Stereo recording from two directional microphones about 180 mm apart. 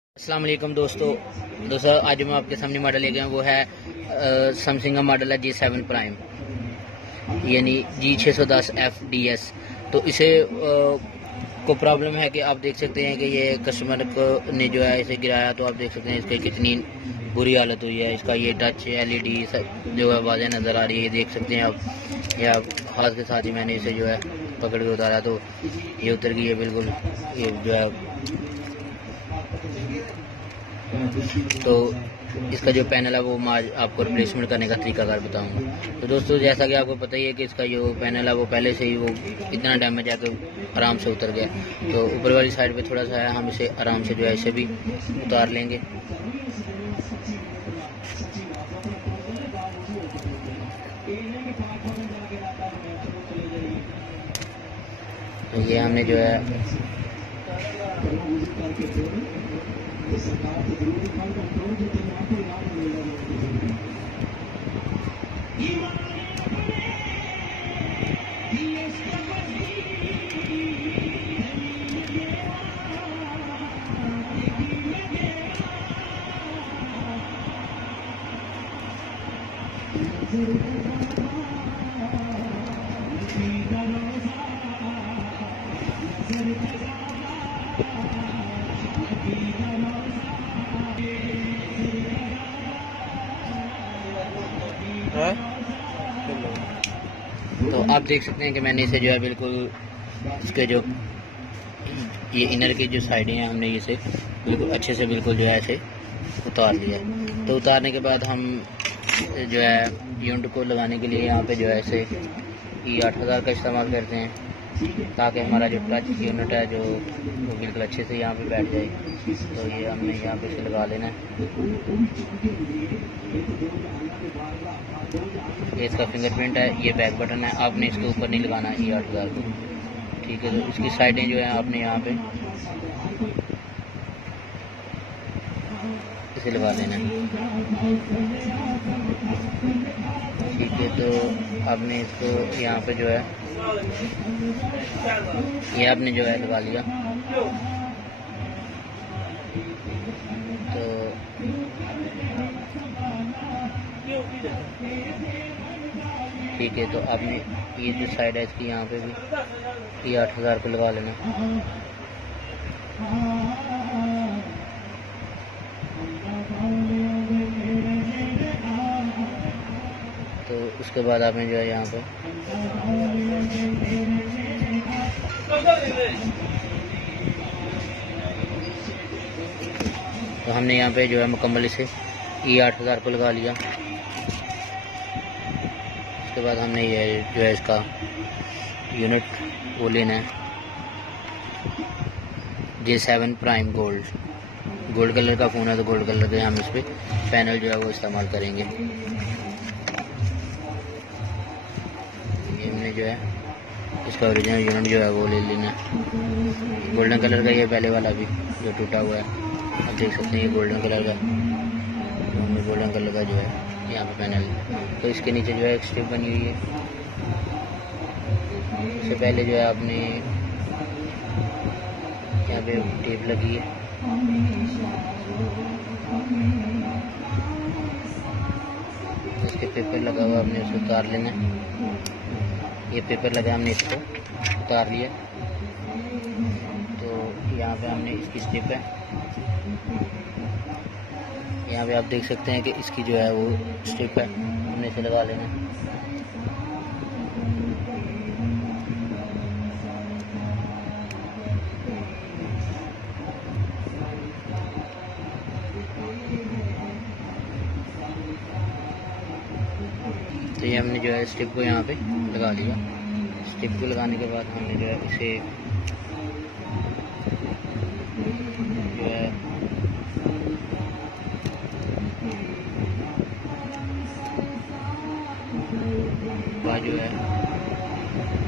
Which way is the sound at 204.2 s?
65° left (ahead or behind).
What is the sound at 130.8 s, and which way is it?
Speech, 65° left (ahead or behind).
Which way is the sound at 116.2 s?
65° left (ahead or behind).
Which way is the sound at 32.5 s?
55° left (ahead or behind).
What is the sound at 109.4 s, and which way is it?
Speech, 60° left (ahead or behind).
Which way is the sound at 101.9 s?
45° left (ahead or behind).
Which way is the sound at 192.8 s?
60° left (ahead or behind).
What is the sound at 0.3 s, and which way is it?
A man's voice, 45° left (ahead or behind).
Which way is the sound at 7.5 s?
65° left (ahead or behind).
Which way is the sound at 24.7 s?
55° left (ahead or behind).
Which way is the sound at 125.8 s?
60° left (ahead or behind).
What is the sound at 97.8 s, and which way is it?
Speech, 60° left (ahead or behind).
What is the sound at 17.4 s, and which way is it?
A man's voice, 45° left (ahead or behind).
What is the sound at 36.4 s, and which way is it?
A man's voice, 60° left (ahead or behind).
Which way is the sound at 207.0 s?
75° left (ahead or behind).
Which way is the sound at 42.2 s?
55° left (ahead or behind).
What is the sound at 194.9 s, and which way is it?
A man's voice, 60° left (ahead or behind).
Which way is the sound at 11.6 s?
40° left (ahead or behind).